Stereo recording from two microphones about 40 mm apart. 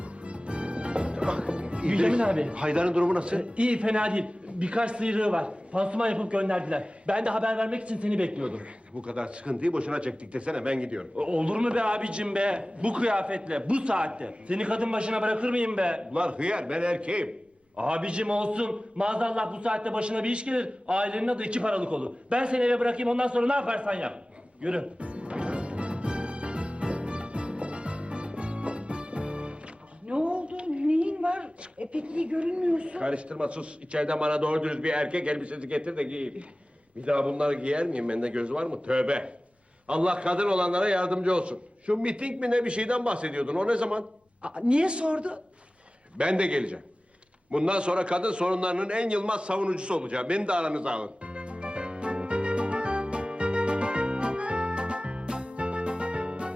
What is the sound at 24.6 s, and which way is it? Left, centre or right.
Music, right.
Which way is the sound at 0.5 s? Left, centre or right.
Right.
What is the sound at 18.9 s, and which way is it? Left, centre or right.
A man's voice, right.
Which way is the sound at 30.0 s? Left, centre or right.
Right.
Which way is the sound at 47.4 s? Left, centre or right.
Right.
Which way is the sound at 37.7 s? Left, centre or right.
Right.